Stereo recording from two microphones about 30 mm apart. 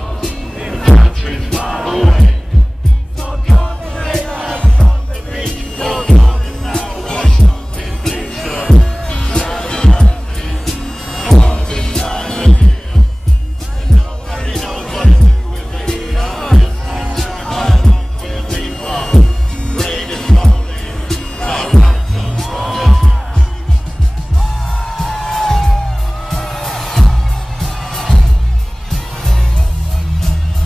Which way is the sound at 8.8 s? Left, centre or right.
Left.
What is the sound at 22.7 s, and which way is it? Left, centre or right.
Music, centre.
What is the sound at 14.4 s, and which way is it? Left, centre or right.
Music, left.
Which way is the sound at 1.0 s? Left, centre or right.
Centre.